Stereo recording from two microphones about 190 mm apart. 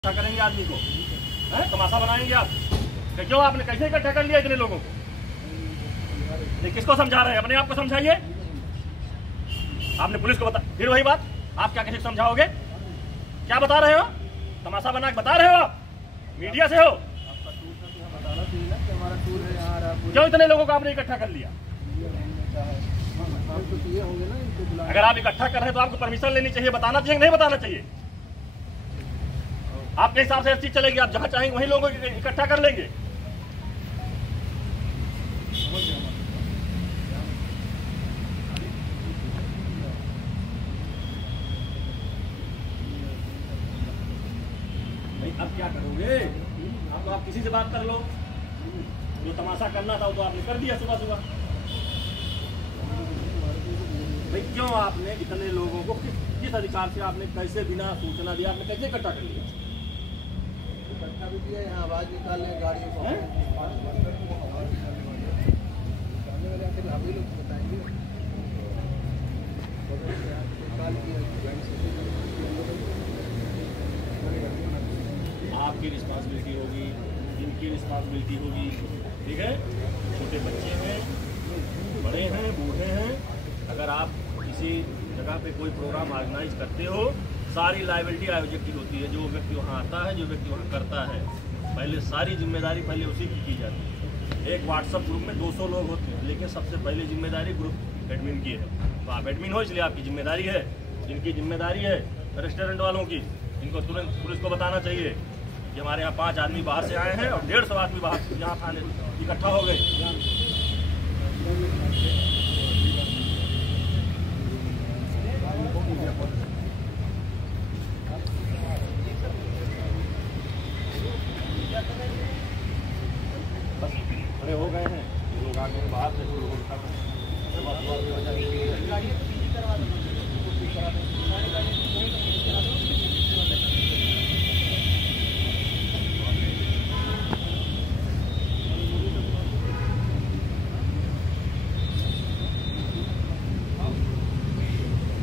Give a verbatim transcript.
क्या करेंगे आदमी को, है तमाशा बनाएंगे आप? क्यों आपने कैसे इकट्ठा कर लिया इतने लोगों को? ये किसको समझा रहे हैं? अपने आप को समझाइए। आपने पुलिस को बता, फिर वही बात, आप क्या किसी को समझाओगे? क्या बता रहे हो? तमाशा बना के बता रहे हो आप? मीडिया से हो? क्यों इतने लोगों को आपने इकट्ठा कर लिया? अगर आप इकट्ठा कर रहे हैं तो आपको परमिशन लेनी चाहिए, बताना चाहिए, नहीं बताना चाहिए? आपके हिसाब से हर चीज चलेगी, आप जहां चाहेंगे वहीं लोगों को इकट्ठा कर लेंगे। नहीं, अब क्या करोगे? अब तो आप किसी से बात कर लो। जो तमाशा करना था वो तो आपने कर दिया सुबह सुबह। भाई क्यों आपने इतने लोगों को किस, किस अधिकार से आपने कैसे बिना सूचना दिया आपने कैसे इकट्ठा कर लिया? इकट्ठा भी किया, यहाँ आवाज निकालने गाड़ियों को आपकी रिस्पॉन्सिबिलिटी होगी, इनकी रिस्पॉन्सिबिलिटी होगी, ठीक है? छोटे बच्चे हैं, बड़े हैं, बूढ़े हैं। अगर आप किसी जगह पे कोई प्रोग्राम ऑर्गेनाइज करते हो, सारी लायबिलिटी आयोजक की होती है। जो व्यक्ति वहाँ आता है, जो व्यक्ति वहाँ करता है, पहले सारी जिम्मेदारी पहले उसी की की जाती है। एक व्हाट्सएप ग्रुप में दो सौ लोग होते हैं, लेकिन सबसे पहले जिम्मेदारी ग्रुप एडमिन की है। तो आप एडमिन हो, इसलिए आपकी जिम्मेदारी है। जिनकी जिम्मेदारी है रेस्टोरेंट वालों की, इनको तुरंत पुलिस को बताना चाहिए कि हमारे यहाँ पाँच आदमी बाहर से आए हैं और डेढ़ सौ आदमी बाहर से यहाँ खाने इकट्ठा हो गए। बस खड़े हो गए हैं लोग, आगे बाहर से लोग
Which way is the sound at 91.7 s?
5° left (ahead or behind).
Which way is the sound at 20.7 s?
Centre (ahead or behind).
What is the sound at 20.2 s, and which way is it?
A man's voice, 5° left (ahead or behind).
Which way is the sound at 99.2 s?
Centre (ahead or behind).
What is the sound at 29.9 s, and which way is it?
A man's voice, centre (ahead or behind).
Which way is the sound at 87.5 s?
10° right (ahead or behind).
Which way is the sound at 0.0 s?
20° right (ahead or behind).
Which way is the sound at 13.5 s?
Centre (ahead or behind).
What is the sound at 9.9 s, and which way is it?
A man's voice, 10° right (ahead or behind).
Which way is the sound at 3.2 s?
5° right (ahead or behind).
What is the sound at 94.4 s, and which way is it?
Speech, 15° left (ahead or behind).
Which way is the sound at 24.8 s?
Centre (ahead or behind).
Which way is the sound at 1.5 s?
30° right (ahead or behind).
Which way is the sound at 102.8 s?
Centre (ahead or behind).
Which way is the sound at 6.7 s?
15° right (ahead or behind).